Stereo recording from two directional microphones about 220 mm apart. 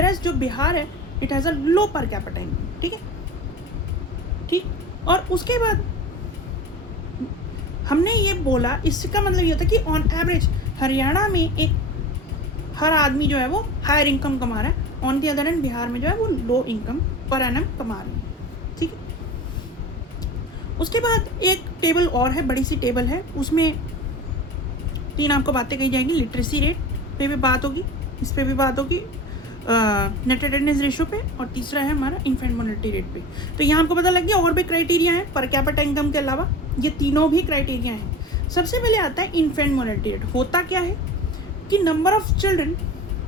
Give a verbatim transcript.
whereas जो बिहार है it has a low per capita income, ठीक है, ठीक। और उसके बाद हमने ये बोला, इसका मतलब ये होता है कि ऑन एवरेज हरियाणा में एक हर आदमी जो है वो हायर इनकम कमा रहा है, on the other and Bihar में जो है वो लो इनकम पर एनम कमा रहे हैं, ठीक है। उसके बाद एक टेबल और है, बड़ी सी टेबल है, उसमें तीन आपको बातें कही जाएंगी। लिटरेसी रेट पे भी बात होगी, इस पे भी बात होगी, नेट अटेंडेंस रेशो पे, और तीसरा है हमारा इन्फेंट मोर्टेलिटी रेट पे। तो यहाँ आपको पता लग गया और भी क्राइटेरिया हैं पर कैपिटा इनकम के अलावा, ये तीनों भी क्राइटेरिया हैं। सबसे पहले आता है इन्फेंट मोर्टेलिटी रेट। होता क्या है कि नंबर ऑफ चिल्ड्रन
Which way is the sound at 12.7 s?
15° left (ahead or behind).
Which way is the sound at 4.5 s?
15° left (ahead or behind).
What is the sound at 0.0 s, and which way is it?
A woman's voice, 20° left (ahead or behind).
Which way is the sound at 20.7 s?
20° left (ahead or behind).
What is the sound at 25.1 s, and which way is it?
A woman's voice, 20° left (ahead or behind).